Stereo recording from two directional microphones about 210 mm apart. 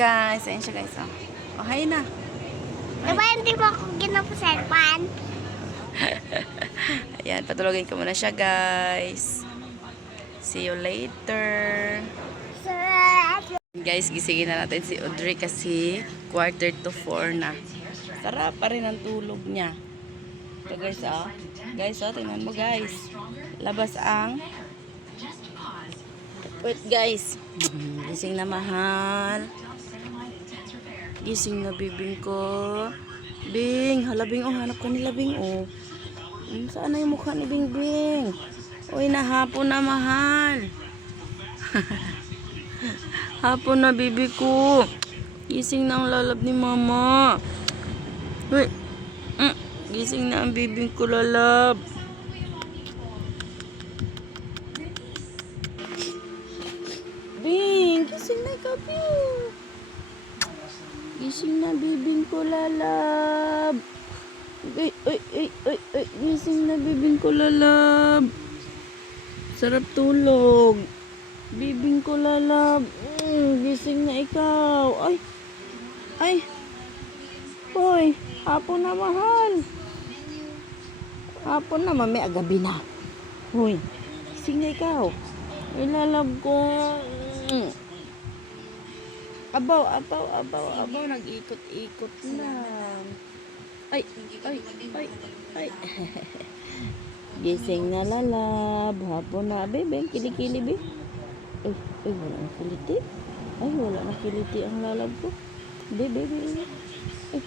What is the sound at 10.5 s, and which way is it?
Speech, centre (ahead or behind).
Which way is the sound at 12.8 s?
20° left (ahead or behind).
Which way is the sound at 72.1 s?
30° left (ahead or behind).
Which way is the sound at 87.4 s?
35° left (ahead or behind).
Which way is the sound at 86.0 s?
30° left (ahead or behind).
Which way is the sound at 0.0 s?
5° right (ahead or behind).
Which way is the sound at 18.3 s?
20° right (ahead or behind).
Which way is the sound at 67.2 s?
35° left (ahead or behind).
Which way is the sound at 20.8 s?
30° right (ahead or behind).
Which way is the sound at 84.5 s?
30° left (ahead or behind).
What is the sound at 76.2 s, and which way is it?
Speech, 40° left (ahead or behind).